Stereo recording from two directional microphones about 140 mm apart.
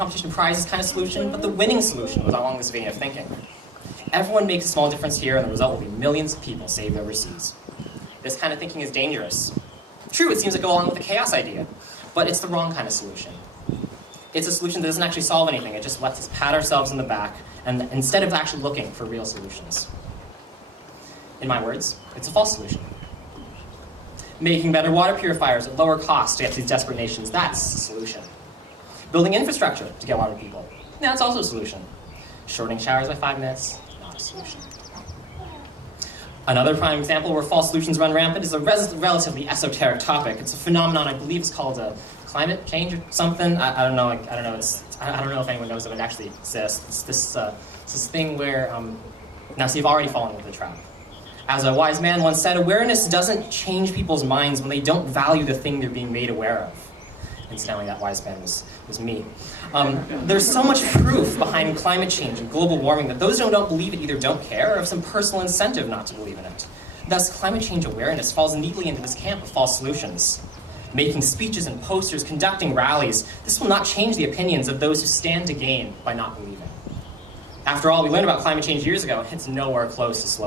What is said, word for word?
competition prizes kind of solution, but the winning solution was along this vein of thinking. Everyone makes a small difference here, and the result will be millions of people saved overseas. This kind of thinking is dangerous. True, it seems to go along with the chaos idea, but it's the wrong kind of solution. It's a solution that doesn't actually solve anything. It just lets us pat ourselves on the back, and instead of actually looking for real solutions. In my words, it's a false solution. Making better water purifiers at lower cost to get to these desperate nations, that's a solution. Building infrastructure to get water to people, that's also a solution. Shortening showers by five minutes, not a solution. Another prime example where false solutions run rampant is a res- relatively esoteric topic. It's a phenomenon I believe is called a climate change or something. I, I don't know. I, I don't know. It's, I don't know if anyone knows if it actually exists. It's this uh, it's this thing where um, now, see, you've already fallen into the trap. As a wise man once said, awareness doesn't change people's minds when they don't value the thing they're being made aware of. Incidentally, that wise man was, was me. Um, there's so much proof behind climate change and global warming that those who don't believe it either don't care or have some personal incentive not to believe in it. Thus, climate change awareness falls neatly into this camp of false solutions. Making speeches and posters, conducting rallies, this will not change the opinions of those who stand to gain by not believing. After all, we learned about climate change years ago, it's nowhere close to slow.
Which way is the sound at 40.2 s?
15° right (ahead or behind).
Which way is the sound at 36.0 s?
15° right (ahead or behind).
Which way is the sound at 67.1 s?
15° right (ahead or behind).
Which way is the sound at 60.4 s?
15° right (ahead or behind).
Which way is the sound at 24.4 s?
15° right (ahead or behind).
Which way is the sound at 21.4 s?
20° right (ahead or behind).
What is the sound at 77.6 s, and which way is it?
Speech, 15° right (ahead or behind).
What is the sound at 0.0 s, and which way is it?
Speech, 15° right (ahead or behind).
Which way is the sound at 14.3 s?
15° right (ahead or behind).